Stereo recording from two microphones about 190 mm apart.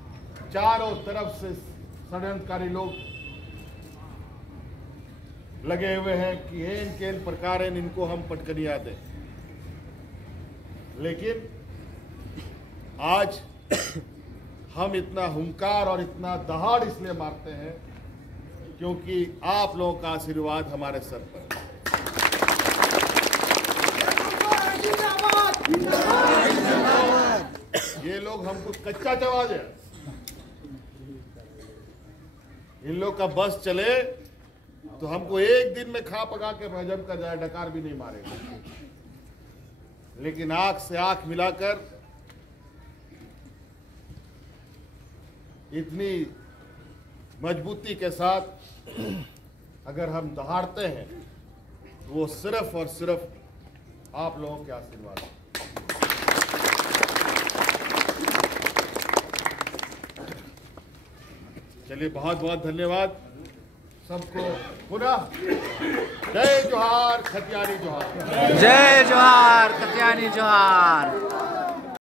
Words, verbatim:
चारों तरफ से षड्यंत्रकारी लोग लगे हुए हैं कि एन केन प्रकार इनको हम पटकनिया दें। लेकिन आज हम इतना हुंकार और इतना दहाड़ इसलिए मारते हैं क्योंकि आप लोगों का आशीर्वाद हमारे सर पर। ये लोग हमको कच्चा चबा दे, इन लोग का बस चले तो हमको एक दिन में खा पका के हजम कर जाए, डकार भी नहीं मारेगा। लेकिन आंख से आंख मिलाकर इतनी मजबूती के साथ अगर हम दहाड़ते हैं तो वो सिर्फ और सिर्फ आप लोगों के आशीर्वाद है। चलिए, बहुत बहुत धन्यवाद सबको। पुनः जय जोहार खतियानी जोहार, जय जोहार खतियानी जोहार।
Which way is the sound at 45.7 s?
Centre (ahead or behind).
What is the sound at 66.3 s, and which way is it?
Speech, 5° right (ahead or behind).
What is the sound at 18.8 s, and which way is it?
A man's voice, centre (ahead or behind).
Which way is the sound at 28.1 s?
Centre (ahead or behind).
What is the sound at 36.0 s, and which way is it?
A man's voice, centre (ahead or behind).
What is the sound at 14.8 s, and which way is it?
A man's voice, 5° left (ahead or behind).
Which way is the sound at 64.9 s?
10° right (ahead or behind).